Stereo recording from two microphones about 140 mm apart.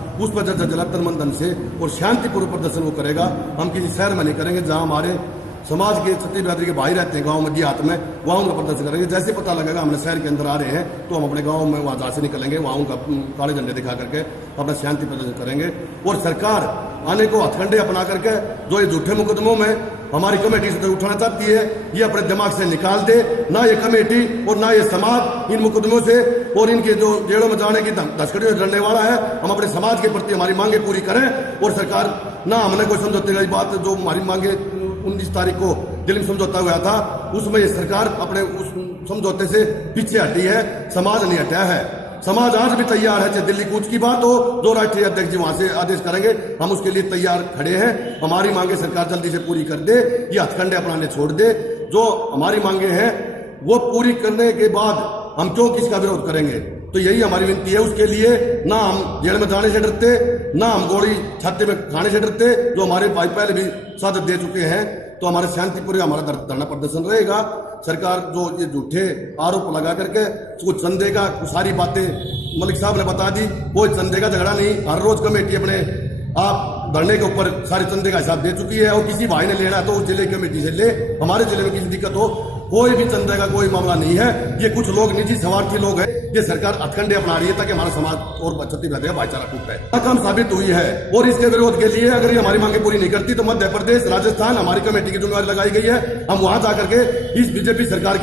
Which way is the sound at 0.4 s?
15° left (ahead or behind).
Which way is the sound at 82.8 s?
20° left (ahead or behind).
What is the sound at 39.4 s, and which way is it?
A man's voice, 20° left (ahead or behind).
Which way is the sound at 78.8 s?
20° left (ahead or behind).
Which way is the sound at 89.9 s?
15° left (ahead or behind).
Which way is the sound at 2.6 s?
20° left (ahead or behind).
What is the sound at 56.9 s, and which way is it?
A man's voice, 20° left (ahead or behind).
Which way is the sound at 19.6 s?
20° left (ahead or behind).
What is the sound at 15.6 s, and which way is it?
A man's voice, 20° left (ahead or behind).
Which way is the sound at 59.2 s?
20° left (ahead or behind).